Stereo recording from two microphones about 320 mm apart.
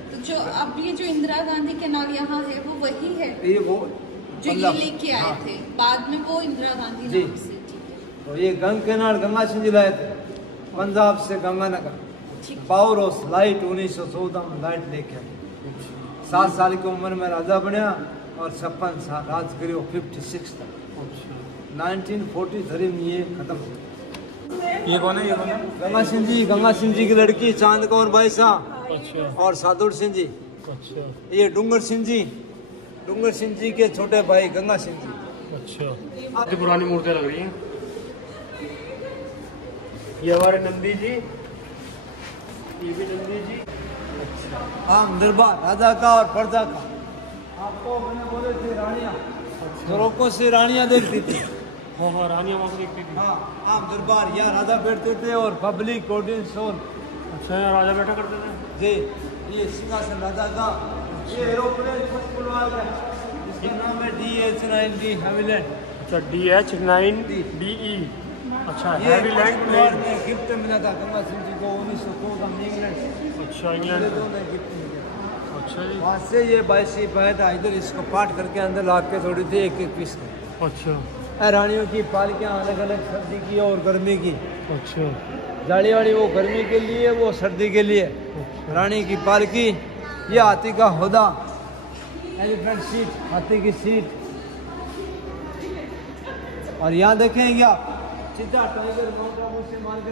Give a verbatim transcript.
तो जो अब ये जो इंदिरा गांधी कैनाल यहाँ है वो वही है, ये वो जो ये लेके आए हाँ। थे बाद में वो इंदिरा गांधी नाम से। तो ये गंग कैनाल गंगा सिंह जी लाए थे पंजाब से गंगानगर, पावर हाउस लाइट उन्नीस सौ चौदह में लाइट लेके आए। सात साल की उम्र में राजा बनया और छप्पन साल राज करियो फिफ्टी सिक्स तक। नाइनटीन फोर्टी थ्री में ये खत्म हो गया। ये कौन है? ये कौन है? गंगा सिंह जी, गंगा सिंह जी की लड़की चांद कौर बाईसा और साधुर सिंह जी। अच्छा। ये डूंगर सिंह जी, डूंगर सिंह जी के छोटे भाई गंगा सिंह जी। अच्छा। अब पुरानी मूर्तियाँ लग रही हैं। ये हमारे नंदी जी, ये भी नंदी जी। अच्छा। आम दरबार राजा का और प्रजा का। आपको मैंने बोले थे रानियाँ, चौरों से रानियाँ देखती थी। हाँ हाँ रानियाँ वहाँ देखती थी। हाँ आम दरबार यहाँ राजा बैठते थे और पब्लिक ऑडियंस और। अच्छा यहाँ राजा बैठा करते थे जी। ये सिंहासन राजा का। ये एरोप्लेन इसका नाम है D H nine de Havilland. अच्छा D H nine D E. अच्छा हैविलैंड प्लेन गिफ्ट मिला था गंगा सिंह जी को उन्नीस सौ चौदह में इंग्लैंड से। अच्छा इंग्लैंड से गिफ्ट मिला। अच्छा जी। वहाँ से ये बाईसी बैठ इधर इसको पाट करके अंदर ला के छोड़ी थी एक एक पीस का। अच्छा। रानियों की पालकियाँ अलग अलग सर्दी की और गर्मी की। अच्छा। जाली वाली वो गर्मी के लिए, वो सर्दी के लिए। अच्छा। रानी की पालकी, ये हाथी का होदा, एलिफेंट सीट, हाथी की सीट। और यहाँ देखेंगे आप चीता टाइगर माउंट आबू से मार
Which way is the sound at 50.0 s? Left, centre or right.
Centre.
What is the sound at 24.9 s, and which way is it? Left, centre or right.
A man's voice, centre.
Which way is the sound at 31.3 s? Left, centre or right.
Left.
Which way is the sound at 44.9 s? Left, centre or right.
Right.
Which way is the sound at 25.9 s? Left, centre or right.
Centre.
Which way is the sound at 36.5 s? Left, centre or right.
Left.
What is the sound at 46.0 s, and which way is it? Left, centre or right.
A man's voice, centre.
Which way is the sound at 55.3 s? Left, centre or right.
Centre.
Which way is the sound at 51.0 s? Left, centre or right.
Right.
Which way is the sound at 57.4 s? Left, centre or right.
Centre.